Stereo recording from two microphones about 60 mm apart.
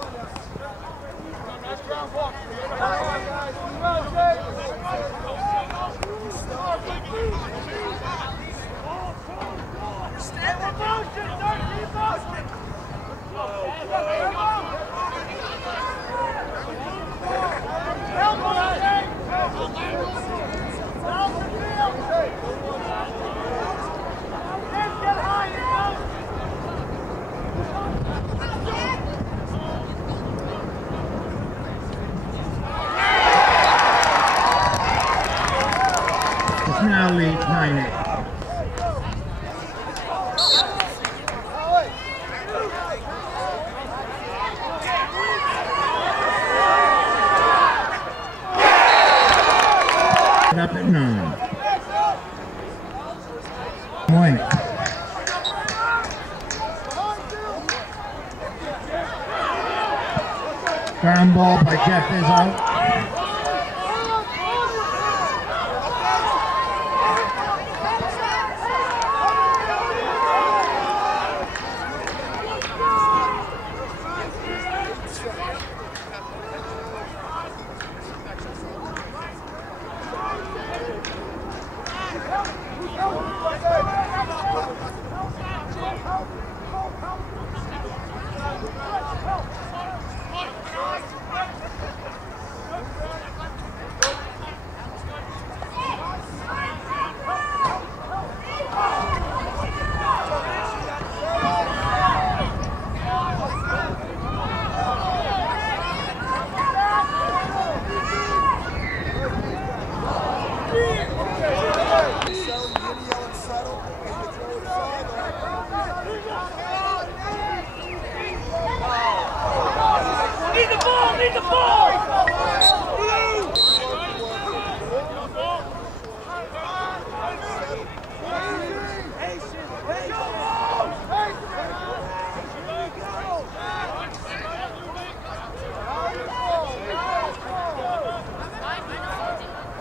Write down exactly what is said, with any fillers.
Now leads nine eight. Up at nine. Point. Ground ball by Jeff Izzo. Need the ball!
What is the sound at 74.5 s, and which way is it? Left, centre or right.
Run, left.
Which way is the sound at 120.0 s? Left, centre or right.
Right.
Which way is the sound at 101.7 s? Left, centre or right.
Right.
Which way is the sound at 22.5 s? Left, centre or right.
Left.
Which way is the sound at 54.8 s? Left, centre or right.
Right.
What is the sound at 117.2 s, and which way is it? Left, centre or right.
Run, left.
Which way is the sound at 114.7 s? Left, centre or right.
Left.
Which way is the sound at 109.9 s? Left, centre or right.
Left.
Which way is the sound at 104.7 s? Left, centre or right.
Left.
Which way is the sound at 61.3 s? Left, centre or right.
Left.